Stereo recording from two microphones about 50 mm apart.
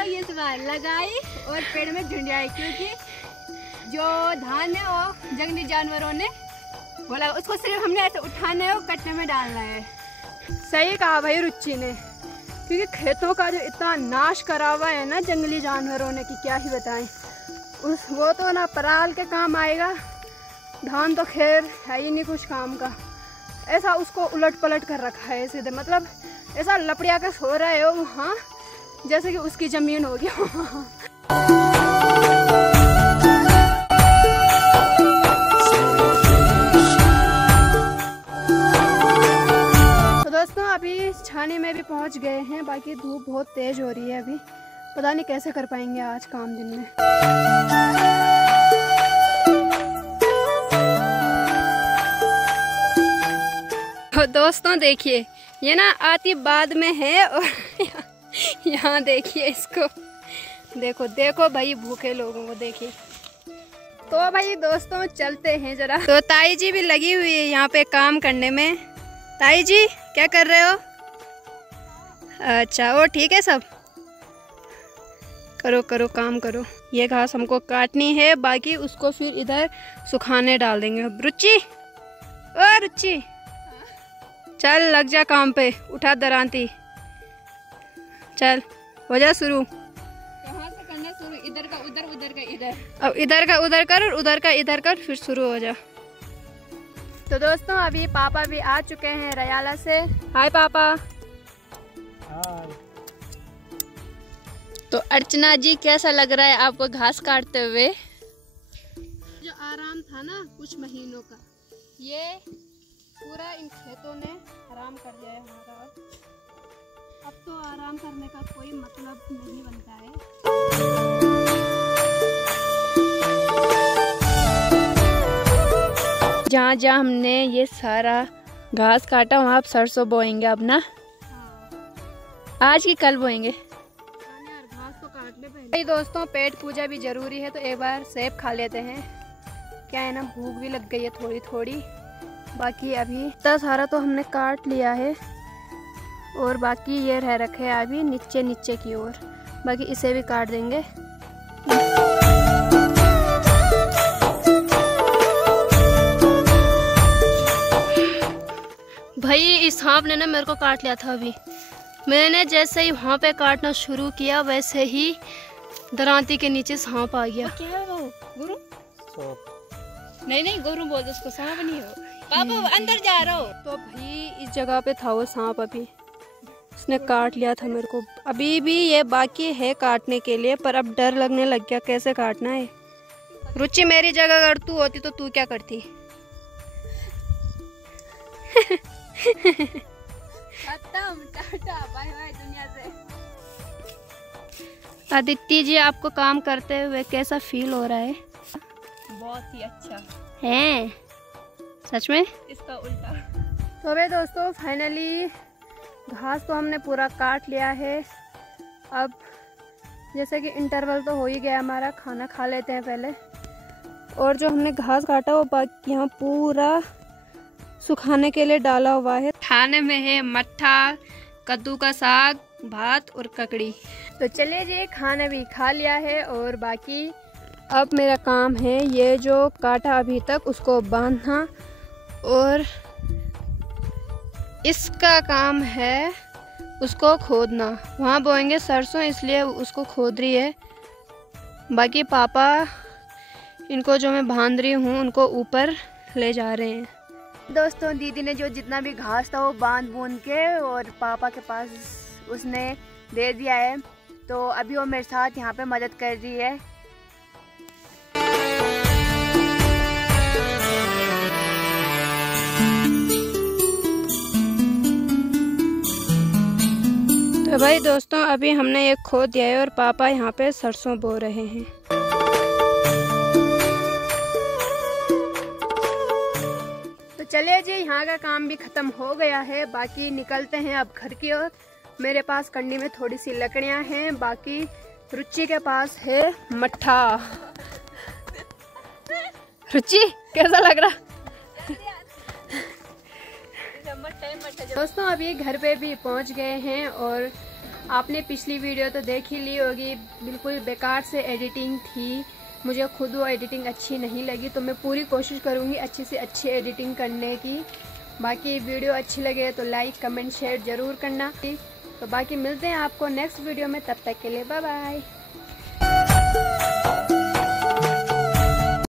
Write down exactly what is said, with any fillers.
ये इस बार लगाई और पेड़ में झुंडियाई, क्योंकि जो धान है वो जंगली जानवरों ने बोला उसको सिर्फ हमने ऐसे उठाना है और कटने में डालना है। सही कहा भाई रुचि ने, क्योंकि खेतों का जो इतना नाश करा हुआ है ना जंगली जानवरों ने कि क्या ही बताएं। उस वो तो ना पराल के काम आएगा, धान तो खैर है ही नहीं कुछ काम का। ऐसा उसको उलट पलट कर रखा है सीधे, मतलब ऐसा लपड़िया के सो रहे हो वहाँ जैसे कि उसकी जमीन होगी वहाँ। अभी छानी में भी पहुंच गए हैं, बाकी धूप बहुत तेज हो रही है, अभी पता नहीं कैसे कर पाएंगे आज काम दिन में। तो दोस्तों देखिए ये ना आती बाद में है और यहाँ देखिए इसको, देखो देखो भाई भूखे लोगों को देखिए। तो भाई दोस्तों चलते हैं जरा। तो ताई जी भी लगी हुई है यहाँ पे काम करने में। ताई जी क्या कर रहे हो? अच्छा वो ठीक है सब, करो करो काम करो। ये घास हमको काटनी है, बाकी उसको फिर इधर सुखाने डाल देंगे। रुचि ओ रुचि चल लग जा काम पे, उठा दरांती, चल हो जा शुरू। कहाँ से करना शुरू? इधर का उधर, उधर का इधर। अब इधर का उधर कर और उधर का इधर कर, फिर शुरू हो जा। तो दोस्तों अभी पापा भी आ चुके हैं रयाला से। हाय पापा। हाय। तो अर्चना जी कैसा लग रहा है आपको घास काटते हुए? जो आराम था ना कुछ महीनों का, ये पूरा इन खेतों ने आराम कर दिया है हमारा। अब तो आराम करने का कोई मतलब नहीं बनता है। जहाँ जहाँ हमने ये सारा घास काटा वहाँ आप सरसों बोएंगे अब ना? हाँ। आज की कल बोएंगे। यार घास तो काट ले पहले। भाई दोस्तों पेट पूजा भी जरूरी है, तो एक बार सेब खा लेते हैं। क्या है ना भूख भी लग गई है थोड़ी थोड़ी। बाकी अभी इतना सारा तो हमने काट लिया है और बाकी ये रह रखे हैं अभी नीचे नीचे की ओर, बाकी इसे भी काट देंगे। भाई इस सांप ने ना मेरे को काट लिया था। अभी मैंने जैसे ही वहाँ पे काटना शुरू किया वैसे ही दरांती के नीचे सांप आ गया। क्या है वो? गुरु? नहीं नहीं गुरु बोल दो उसको, सांप नहीं हो पापा, अंदर जा रहा हो। तो भाई इस जगह पे था वो सांप अभी। उसने काट लिया था मेरे को। अभी भी ये बाकी है काटने के लिए, पर अब डर लगने लग गया कैसे काटना है। रुचि मेरी जगह अगर तू होती तो तू क्या करती? खत्म, टाटा बाय बाय दुनिया से। आदित्य जी आपको काम करते हुए कैसा फील हो रहा है? बहुत ही अच्छा है सच में, इसका उल्टा। तो वे दोस्तों फाइनली घास तो हमने पूरा काट लिया है। अब जैसे कि इंटरवल तो हो ही गया हमारा, खाना खा लेते हैं पहले। और जो हमने घास काटा वो बाकी यहाँ पूरा सुखाने के लिए डाला हुआ है। खाने में है मट्ठा, कद्दू का साग, भात और ककड़ी। तो चलिए जी खाना भी खा लिया है और बाकी अब मेरा काम है ये जो काटा अभी तक उसको बांधना, और इसका काम है उसको खोदना। वहाँ बोएंगे सरसों इसलिए उसको खोद रही है। बाकी पापा इनको जो मैं बांध रही हूँ उनको ऊपर ले जा रहे हैं। दोस्तों दीदी ने जो जितना भी घास था वो बांध बूंद के और पापा के पास उसने दे दिया है। तो अभी वो मेरे साथ यहाँ पे मदद कर रही है। तो भाई दोस्तों अभी हमने ये खोद दिया है और पापा यहाँ पे सरसों बो रहे हैं। तो चलिए जी यहाँ का काम भी ख़त्म हो गया है। बाकी निकलते हैं अब घर की ओर। मेरे पास कंडी में थोड़ी सी लकड़ियाँ हैं, बाकी रुचि के पास है मट्ठा। रुचि कैसा लग रहा? दोस्तों अभी घर पे भी पहुंच गए हैं और आपने पिछली वीडियो तो देख ही ली होगी, बिल्कुल बेकार से एडिटिंग थी। मुझे खुद वो एडिटिंग अच्छी नहीं लगी, तो मैं पूरी कोशिश करूंगी अच्छी से अच्छी एडिटिंग करने की। बाकी वीडियो अच्छी लगे तो लाइक कमेंट शेयर ज़रूर करना। तो बाकी मिलते हैं आपको नेक्स्ट वीडियो में, तब तक के लिए बाय बाय।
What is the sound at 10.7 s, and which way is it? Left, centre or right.
Speech, left.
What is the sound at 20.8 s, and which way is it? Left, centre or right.
Speech, left.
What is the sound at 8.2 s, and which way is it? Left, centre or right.
Speech, left.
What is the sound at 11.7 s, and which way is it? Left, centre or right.
Speech, left.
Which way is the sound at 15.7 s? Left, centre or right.
Centre.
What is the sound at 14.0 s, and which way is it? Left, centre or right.
Speech, left.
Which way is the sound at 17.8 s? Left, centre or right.
Left.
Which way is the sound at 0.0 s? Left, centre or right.
Centre.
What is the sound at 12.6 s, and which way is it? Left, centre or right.
Speech, left.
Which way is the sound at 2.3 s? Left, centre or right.
Left.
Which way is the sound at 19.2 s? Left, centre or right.
Left.